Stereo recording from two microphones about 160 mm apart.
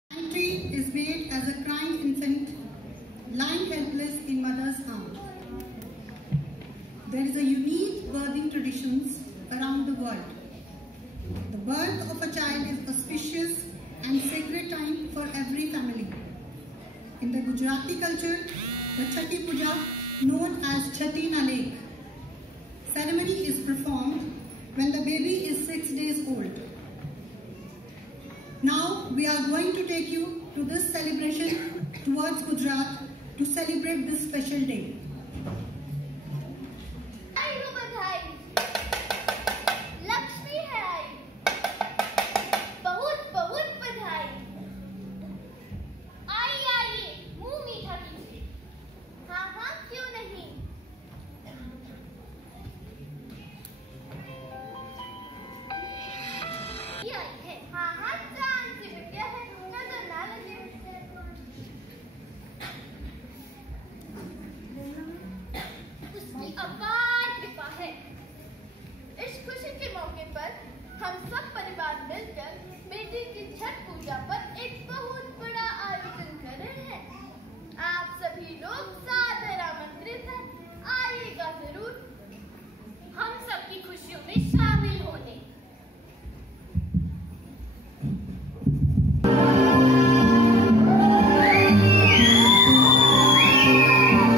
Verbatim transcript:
Entry is made as a crying infant lying helpless in mother's arms. There is a unique birthing traditions around the world. The birth of a child is auspicious and sacred time for every family. In the Gujarati culture, the Chhathi Puja, known as Chhati Na Lek, ceremony is performed when the baby is six days old. Now we are going to take you to this celebration towards Gujarat to celebrate this special day. इस खुशी के मौके पर हम सब परिवार मिलकर बेटी की छठ पूजा पर एक बहुत बड़ा आयोजन कर रहे हैं। आप सभी लोग सादर आमंत्रित हैं, आइएगा जरूर हम सबकी खुशियों में शामिल होने।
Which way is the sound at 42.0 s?
Centre (ahead or behind).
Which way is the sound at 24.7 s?
50° right (ahead or behind).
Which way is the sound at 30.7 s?
50° right (ahead or behind).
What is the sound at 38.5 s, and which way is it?
Music, centre (ahead or behind).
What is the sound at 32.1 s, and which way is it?
Speech, 50° right (ahead or behind).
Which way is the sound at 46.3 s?
30° right (ahead or behind).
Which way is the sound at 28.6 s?
50° right (ahead or behind).